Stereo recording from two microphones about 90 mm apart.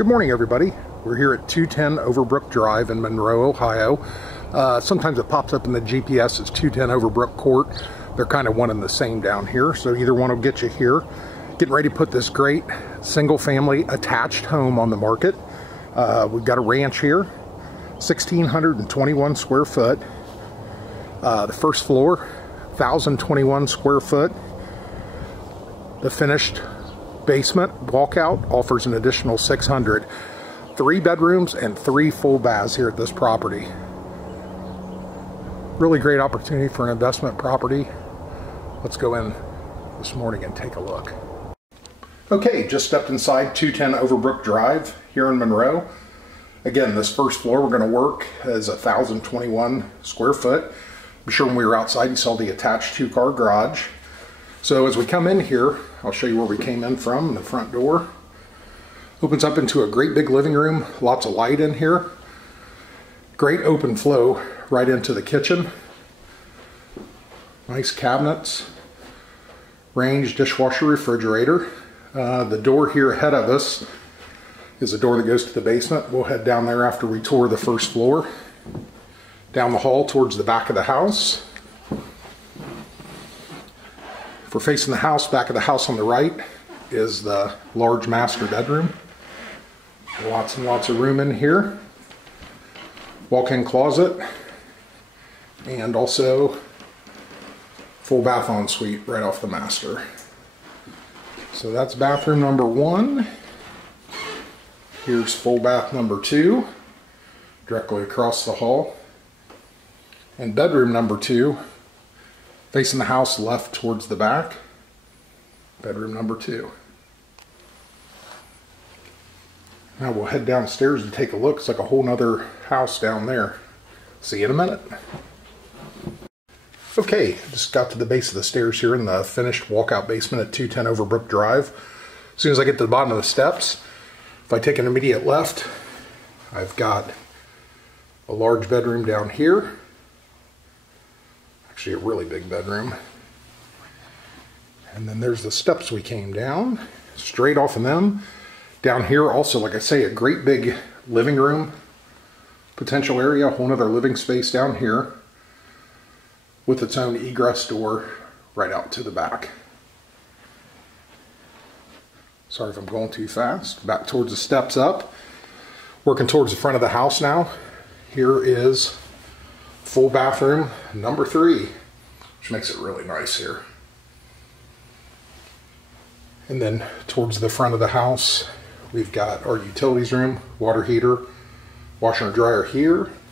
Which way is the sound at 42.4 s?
35° left (ahead or behind).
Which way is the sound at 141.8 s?
10° left (ahead or behind).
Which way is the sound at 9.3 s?
35° left (ahead or behind).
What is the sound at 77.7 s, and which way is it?
Speech, 5° left (ahead or behind).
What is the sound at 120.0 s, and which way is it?
Speech, 5° left (ahead or behind).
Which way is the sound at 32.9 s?
20° left (ahead or behind).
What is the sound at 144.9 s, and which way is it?
Speech, 5° right (ahead or behind).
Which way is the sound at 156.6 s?
15° left (ahead or behind).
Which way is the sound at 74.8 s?
15° left (ahead or behind).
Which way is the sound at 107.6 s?
10° left (ahead or behind).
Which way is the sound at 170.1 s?
5° left (ahead or behind).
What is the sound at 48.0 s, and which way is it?
Speech, 40° left (ahead or behind).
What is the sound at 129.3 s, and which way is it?
Speech, 10° left (ahead or behind).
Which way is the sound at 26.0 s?
20° left (ahead or behind).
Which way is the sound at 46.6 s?
40° left (ahead or behind).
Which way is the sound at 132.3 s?
10° left (ahead or behind).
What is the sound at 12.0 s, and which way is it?
Speech, 20° left (ahead or behind).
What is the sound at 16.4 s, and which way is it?
Speech, 25° left (ahead or behind).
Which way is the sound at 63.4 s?
10° left (ahead or behind).